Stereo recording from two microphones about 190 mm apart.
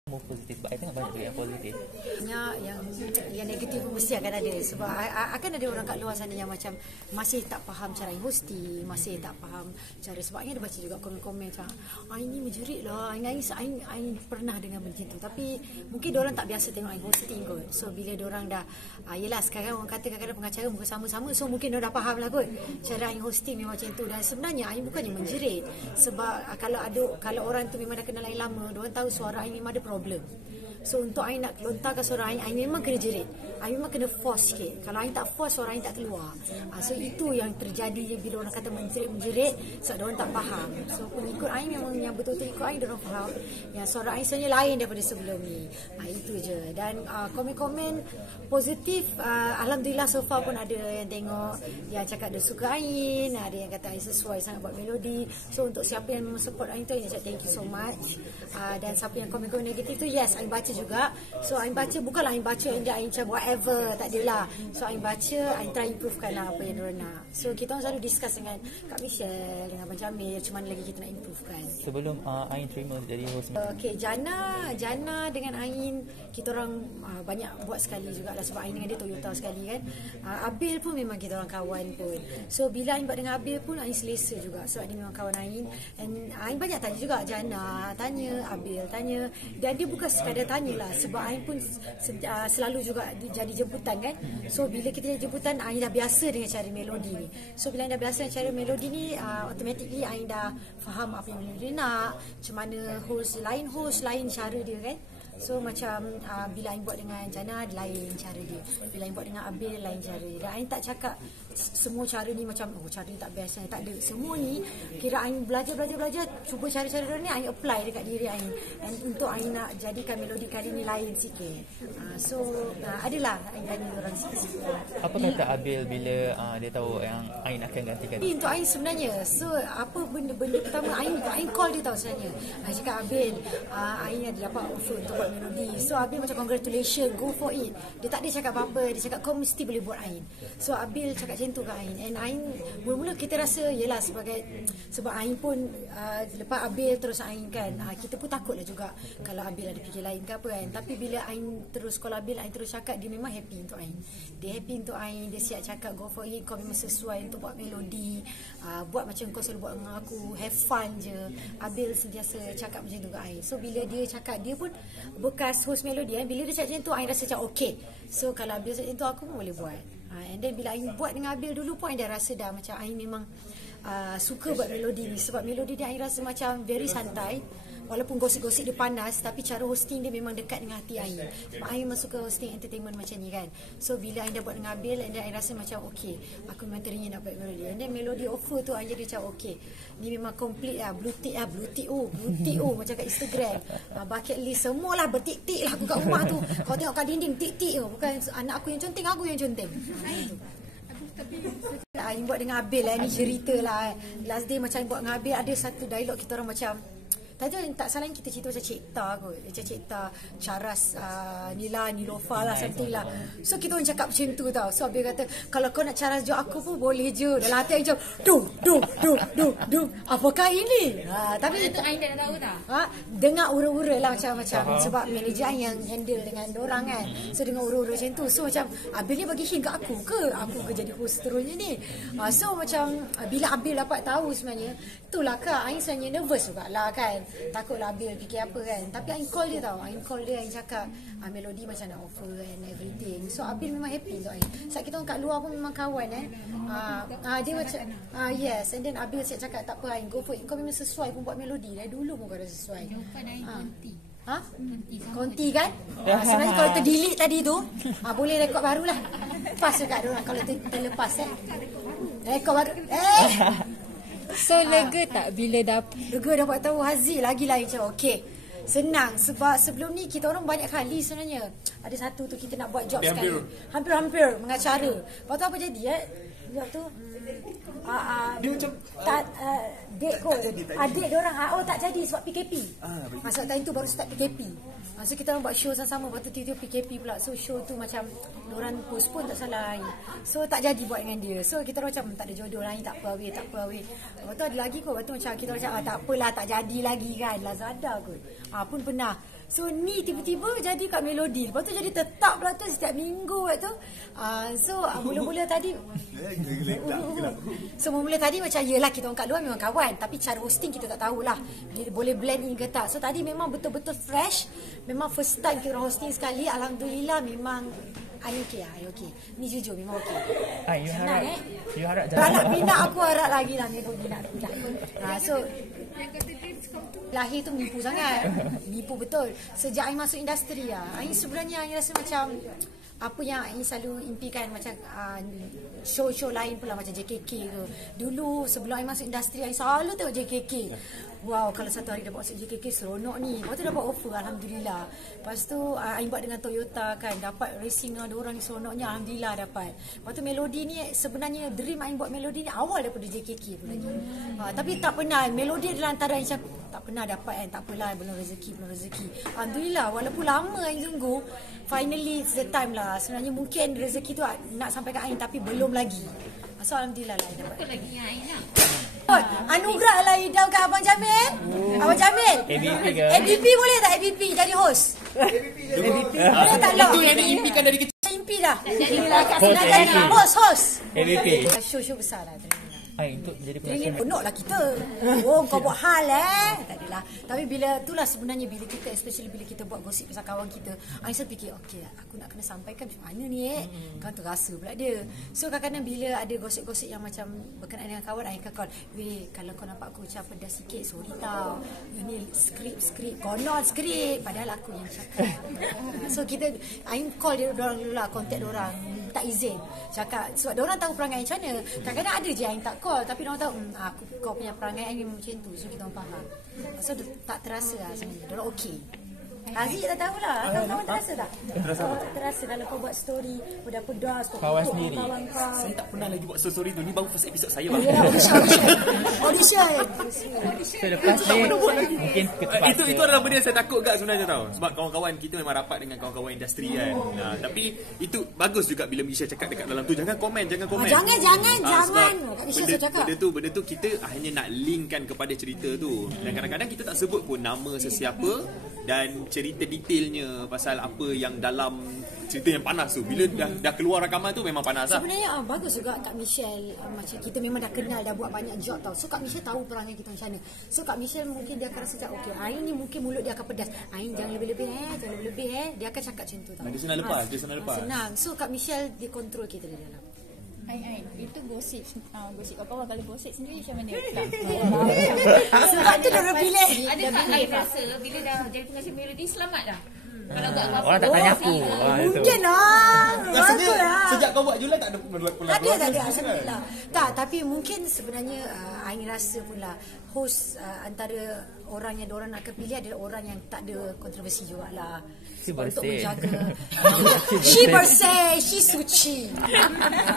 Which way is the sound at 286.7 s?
10° left (ahead or behind).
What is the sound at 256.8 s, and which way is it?
A woman's voice, centre (ahead or behind).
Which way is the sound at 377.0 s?
25° right (ahead or behind).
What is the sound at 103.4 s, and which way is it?
A woman's voice, centre (ahead or behind).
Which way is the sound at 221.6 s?
50° left (ahead or behind).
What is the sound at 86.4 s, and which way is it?
A woman's voice, 5° left (ahead or behind).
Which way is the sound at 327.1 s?
Centre (ahead or behind).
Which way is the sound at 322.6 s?
Centre (ahead or behind).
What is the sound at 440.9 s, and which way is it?
A woman's voice, 25° left (ahead or behind).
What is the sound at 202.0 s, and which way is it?
A woman's voice, centre (ahead or behind).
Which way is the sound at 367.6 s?
45° left (ahead or behind).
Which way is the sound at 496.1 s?
50° right (ahead or behind).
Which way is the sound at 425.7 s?
5° right (ahead or behind).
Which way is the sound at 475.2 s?
60° right (ahead or behind).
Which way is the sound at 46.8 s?
5° left (ahead or behind).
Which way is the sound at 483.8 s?
Centre (ahead or behind).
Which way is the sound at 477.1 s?
50° left (ahead or behind).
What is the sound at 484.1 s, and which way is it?
Speech, 20° right (ahead or behind).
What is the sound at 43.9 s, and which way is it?
A woman's voice, 5° left (ahead or behind).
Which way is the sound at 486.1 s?
25° right (ahead or behind).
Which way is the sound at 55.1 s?
10° left (ahead or behind).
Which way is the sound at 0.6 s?
40° right (ahead or behind).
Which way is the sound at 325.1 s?
Centre (ahead or behind).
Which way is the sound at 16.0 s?
5° left (ahead or behind).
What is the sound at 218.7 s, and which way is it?
Speech, 50° right (ahead or behind).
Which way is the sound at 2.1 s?
Centre (ahead or behind).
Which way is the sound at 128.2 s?
Centre (ahead or behind).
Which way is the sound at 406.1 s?
Centre (ahead or behind).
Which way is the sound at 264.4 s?
35° left (ahead or behind).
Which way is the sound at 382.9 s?
40° right (ahead or behind).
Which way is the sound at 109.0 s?
5° left (ahead or behind).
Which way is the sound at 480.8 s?
50° right (ahead or behind).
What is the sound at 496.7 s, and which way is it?
Speech, 25° right (ahead or behind).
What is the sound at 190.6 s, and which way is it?
A woman's voice, centre (ahead or behind).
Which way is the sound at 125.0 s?
35° right (ahead or behind).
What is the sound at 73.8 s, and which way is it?
A woman's voice, 5° left (ahead or behind).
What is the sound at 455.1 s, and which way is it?
A woman's voice, 25° left (ahead or behind).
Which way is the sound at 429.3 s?
15° left (ahead or behind).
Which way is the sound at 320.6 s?
50° right (ahead or behind).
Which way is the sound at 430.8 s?
60° right (ahead or behind).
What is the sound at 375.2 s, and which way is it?
A woman's voice, 10° left (ahead or behind).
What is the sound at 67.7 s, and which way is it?
A woman's voice, 5° left (ahead or behind).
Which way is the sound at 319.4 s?
Centre (ahead or behind).